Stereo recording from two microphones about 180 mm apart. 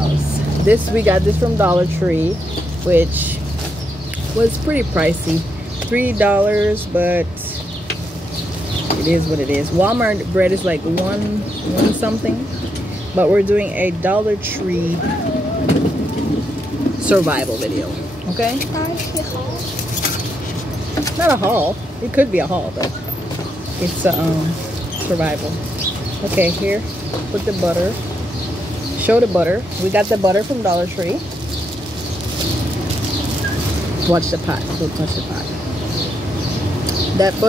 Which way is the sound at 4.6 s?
10° right (ahead or behind).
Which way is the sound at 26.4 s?
10° right (ahead or behind).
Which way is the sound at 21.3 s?
15° right (ahead or behind).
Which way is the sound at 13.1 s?
10° right (ahead or behind).